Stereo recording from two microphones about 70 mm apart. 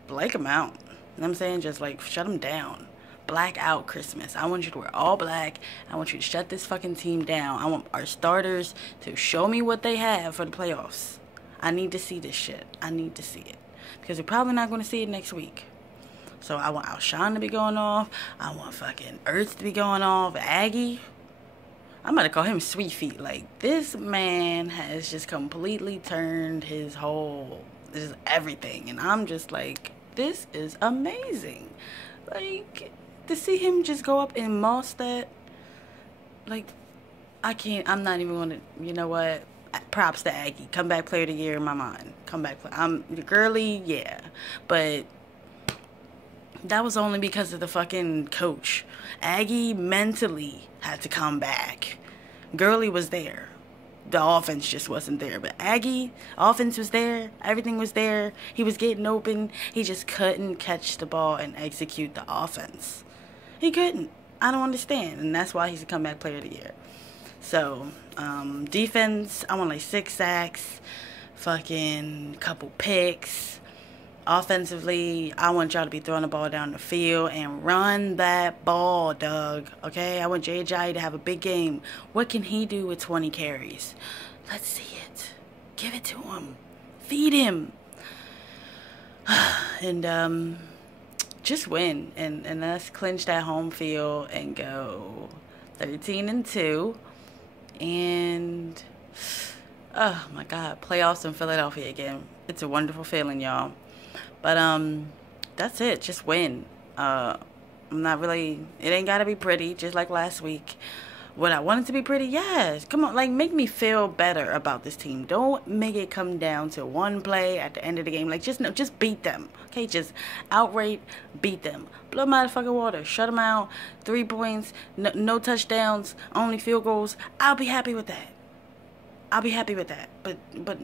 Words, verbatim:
Blake them out. You know what I'm saying? Just like shut them down. Black out Christmas. I want you to wear all black. I want you to shut this fucking team down. I want our starters to show me what they have for the playoffs. I need to see this shit. I need to see it. Because we're probably not going to see it next week. So I want Alshon to be going off. I want fucking Ertz to be going off. Aggie. I'm about to call him Sweet Feet. Like, this man has just completely turned his whole, just everything. And I'm just like, this is amazing. Like, to see him just go up and moss that, like, I can't, I'm not even going to, you know what? Props to Aggie. Comeback player of the year in my mind. Comeback player. I'm girly, yeah. But that was only because of the fucking coach. Aggie mentally had to come back. Gurley was there. The offense just wasn't there. But Aggie, offense was there. Everything was there. He was getting open. He just couldn't catch the ball and execute the offense. He couldn't. I don't understand. And that's why he's a comeback player of the year. So, um, defense, I want like six sacks, fucking couple picks. Offensively, I want y'all to be throwing the ball down the field and run that ball, Doug. Okay? I want Jay Ajayi to have a big game. What can he do with twenty carries? Let's see it. Give it to him. Feed him. And, um, just win. And, and let's clinch that home field and go thirteen and two. And, oh my God, playoffs in Philadelphia again. It's a wonderful feeling, y'all. But, um, that's it. Just win. Uh, I'm not really, it ain't got to be pretty, just like last week. Would I want it to be pretty? Yes. Come on, like, make me feel better about this team. Don't make it come down to one play at the end of the game. Like, just, no, just beat them. Okay, just outright beat them. Blow them out of fucking water. Shut them out. Three points. No, no touchdowns. Only field goals. I'll be happy with that. I'll be happy with that. But, but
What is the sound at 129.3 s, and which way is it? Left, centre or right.
A woman's voice, left.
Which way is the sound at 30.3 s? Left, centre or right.
Left.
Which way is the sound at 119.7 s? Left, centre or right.
Left.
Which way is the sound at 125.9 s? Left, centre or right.
Left.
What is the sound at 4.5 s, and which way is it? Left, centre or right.
Speech, left.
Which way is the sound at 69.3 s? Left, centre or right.
Left.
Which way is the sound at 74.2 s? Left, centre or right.
Left.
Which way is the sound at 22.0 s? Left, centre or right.
Left.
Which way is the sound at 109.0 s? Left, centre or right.
Left.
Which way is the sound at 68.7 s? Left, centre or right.
Left.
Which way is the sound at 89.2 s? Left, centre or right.
Left.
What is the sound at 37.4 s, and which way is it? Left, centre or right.
A woman's voice, left.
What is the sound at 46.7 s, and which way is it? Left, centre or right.
Speech, left.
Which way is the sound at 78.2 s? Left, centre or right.
Left.